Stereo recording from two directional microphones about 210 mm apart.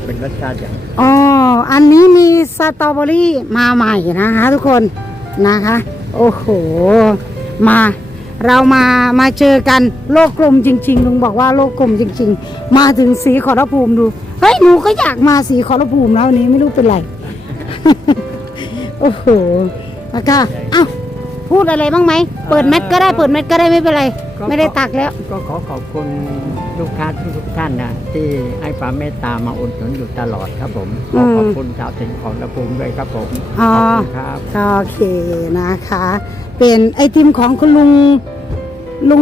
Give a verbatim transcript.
เป็นรสชาติอย่างอ๋ออันนี้มีสตรอเบอรี่มาใหม่นะคะทุกคนนะคะโอ้โหมาเรามามาเจอกันโลกกลมจริงๆลุงบอกว่าโลกกลมจริงๆมาถึงศรีขอรภูมิดูเฮ้ยหนูก็อยากมาศรีขอรภูมิแล้วนี้ไม่รู้เป็นไร โอ้โหแล้วก็เอ้าพูดอะไรบ้างไหมเปิดแมทก็ได้เปิดแมทก็ได้ไม่เป็นไรไม่ได้ตักแล้วก็ขอขอบคุณลูกค้าทุกท่านนะที่ให้ความเมตตามาอุดหนุนอยู่ตลอดครับผมขอขอบคุณชาวศรีขอรภูมิด้วยครับผมขอบคุณครับโอเคนะคะเป็นไอติมของคุณลุงลุง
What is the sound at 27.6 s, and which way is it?
Speech, 5° left (ahead or behind).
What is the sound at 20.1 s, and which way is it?
Speech, 15° left (ahead or behind).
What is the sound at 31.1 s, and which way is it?
Speech, 10° left (ahead or behind).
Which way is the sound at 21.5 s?
5° left (ahead or behind).